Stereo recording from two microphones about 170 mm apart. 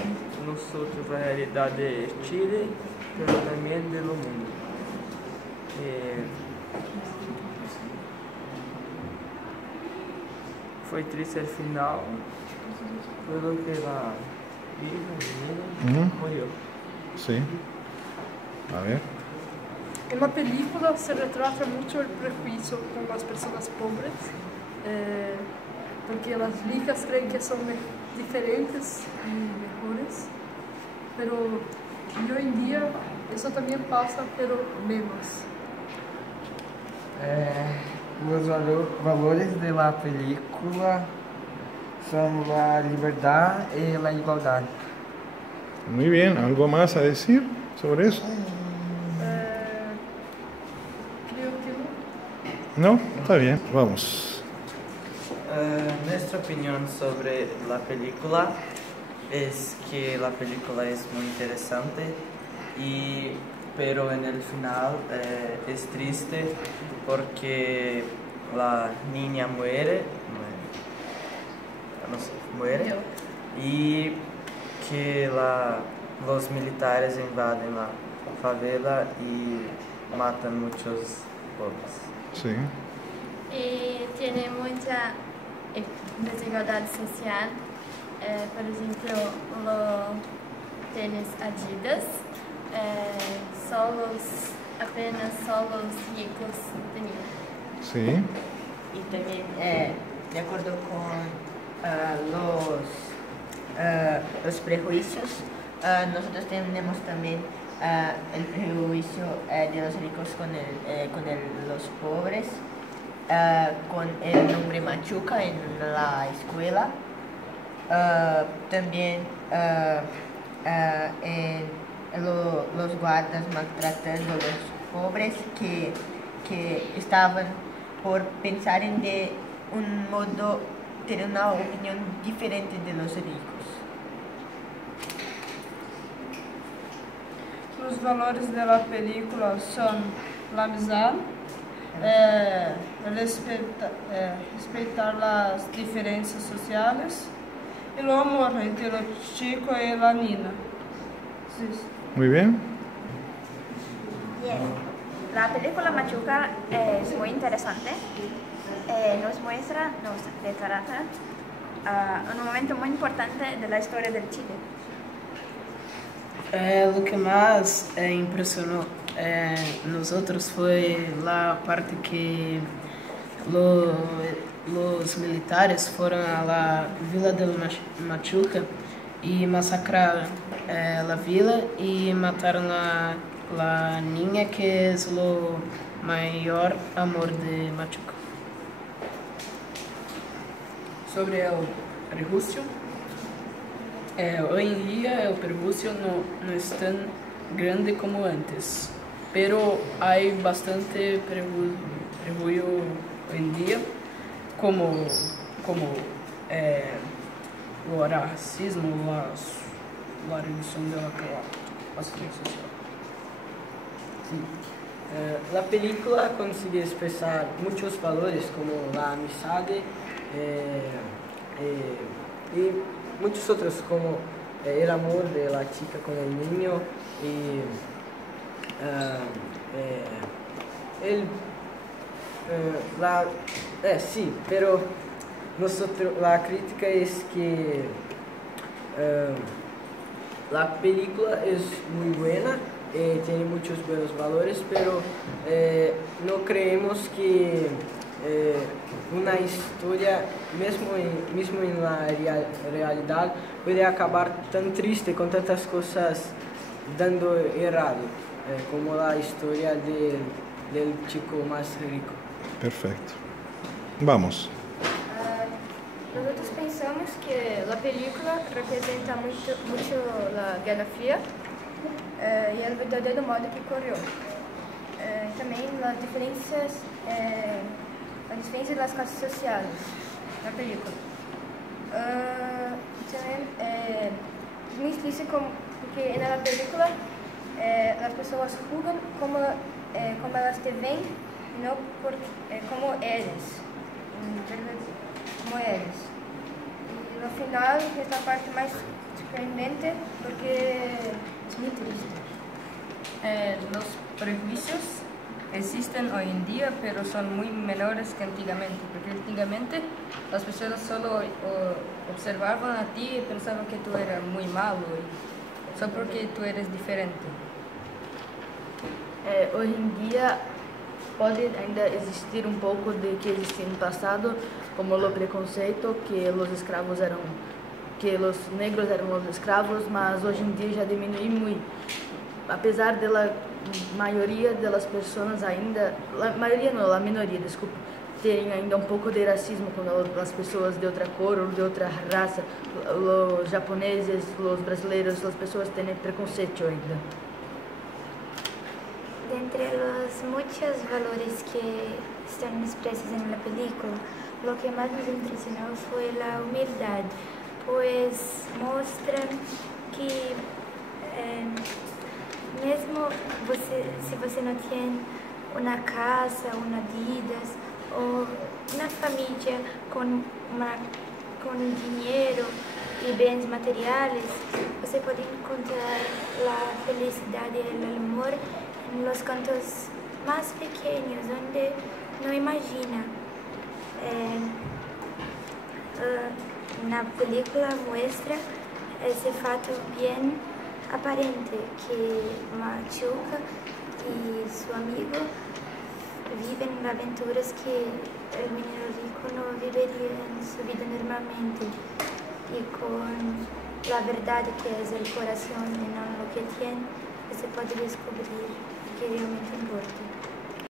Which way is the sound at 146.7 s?
Centre (ahead or behind).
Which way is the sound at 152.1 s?
Centre (ahead or behind).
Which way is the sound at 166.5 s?
Centre (ahead or behind).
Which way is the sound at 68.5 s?
10° right (ahead or behind).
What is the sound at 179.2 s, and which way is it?
Speech, 5° right (ahead or behind).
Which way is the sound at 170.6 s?
5° right (ahead or behind).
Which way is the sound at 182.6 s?
Centre (ahead or behind).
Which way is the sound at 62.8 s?
15° right (ahead or behind).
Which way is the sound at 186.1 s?
5° right (ahead or behind).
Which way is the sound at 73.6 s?
15° right (ahead or behind).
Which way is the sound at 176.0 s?
Centre (ahead or behind).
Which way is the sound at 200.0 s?
5° right (ahead or behind).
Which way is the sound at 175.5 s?
15° right (ahead or behind).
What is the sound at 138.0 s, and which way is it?
A woman's voice, 5° right (ahead or behind).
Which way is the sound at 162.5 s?
5° right (ahead or behind).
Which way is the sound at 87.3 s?
5° right (ahead or behind).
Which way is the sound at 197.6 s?
5° right (ahead or behind).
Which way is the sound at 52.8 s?
Centre (ahead or behind).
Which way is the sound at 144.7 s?
Centre (ahead or behind).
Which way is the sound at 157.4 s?
Centre (ahead or behind).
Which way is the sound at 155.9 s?
5° right (ahead or behind).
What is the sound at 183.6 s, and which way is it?
Speech, 5° right (ahead or behind).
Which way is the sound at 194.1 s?
Centre (ahead or behind).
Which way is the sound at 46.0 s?
5° left (ahead or behind).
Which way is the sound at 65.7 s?
10° right (ahead or behind).